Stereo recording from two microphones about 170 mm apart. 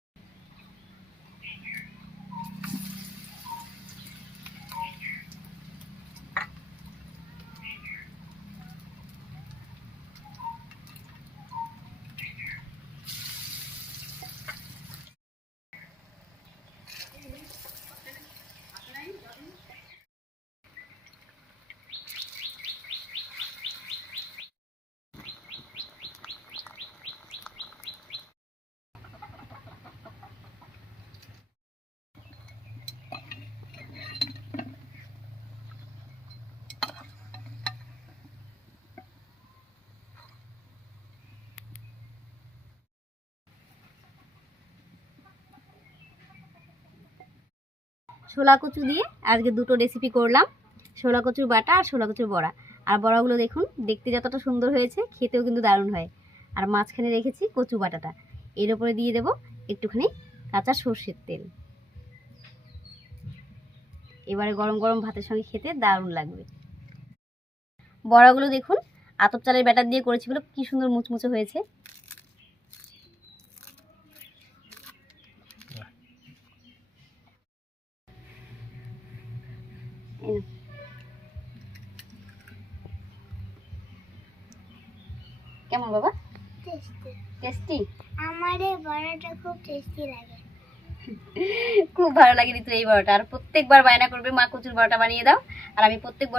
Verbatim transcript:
ছোলা কচু দিয়ে আজকে দুটো রেসিপি করলাম, ছোলা কচুর বাটা আর ছোলা কচুর বড়া। আর বড়াগুলো দেখুন দেখতে যতটা সুন্দর হয়েছে খেতেও কিন্তু দারুণ হয়। আর মাঝখানে রেখেছি কচু বাটাটা, এর উপরে দিয়ে দেব একটুখানি কাঁচা সর্ষের তেল। এবারে গরম গরম ভাতের সঙ্গে খেতে দারুণ লাগবে। বড়াগুলো দেখুন আতপ চালের ব্যাটার দিয়ে করেছি বলে কি সুন্দর মুচমুচে হয়েছে। কেমন বাবা? টেস্টি। টেস্টি? আমারে বড়াটা খুব টেস্টি লাগে। খুব ভালো লাগে ঋতু এই বড়াটা। আর প্রত্যেকবার বায়না করবে মা কচুর বড়াটা বানিয়ে দাও, আর আমি প্রত্যেকবার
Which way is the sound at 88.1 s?
10° left (ahead or behind).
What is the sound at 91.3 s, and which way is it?
A woman's voice, 10° right (ahead or behind).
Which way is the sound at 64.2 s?
15° right (ahead or behind).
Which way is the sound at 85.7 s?
25° right (ahead or behind).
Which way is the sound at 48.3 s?
15° right (ahead or behind).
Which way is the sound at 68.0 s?
5° left (ahead or behind).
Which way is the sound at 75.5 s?
5° left (ahead or behind).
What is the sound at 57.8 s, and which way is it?
Speech, 15° right (ahead or behind).